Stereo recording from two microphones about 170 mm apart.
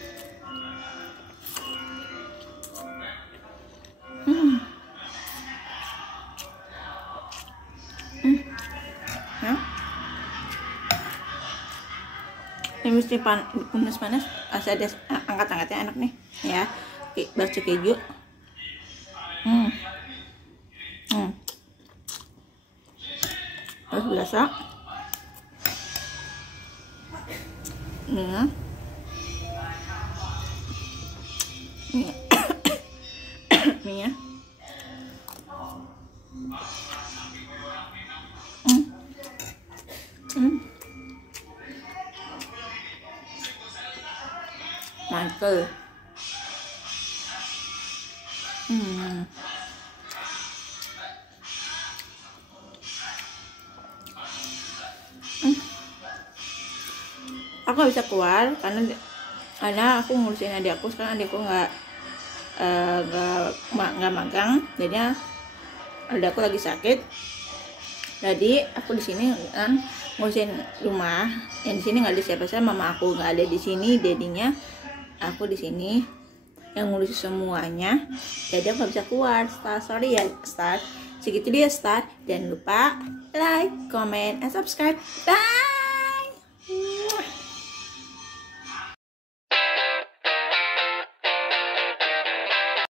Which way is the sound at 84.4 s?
40° left (ahead or behind).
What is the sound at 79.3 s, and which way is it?
A woman's voice, centre (ahead or behind).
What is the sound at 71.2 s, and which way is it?
A woman's voice, centre (ahead or behind).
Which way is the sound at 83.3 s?
Centre (ahead or behind).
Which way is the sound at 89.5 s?
Centre (ahead or behind).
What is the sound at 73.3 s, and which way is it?
A woman's voice, centre (ahead or behind).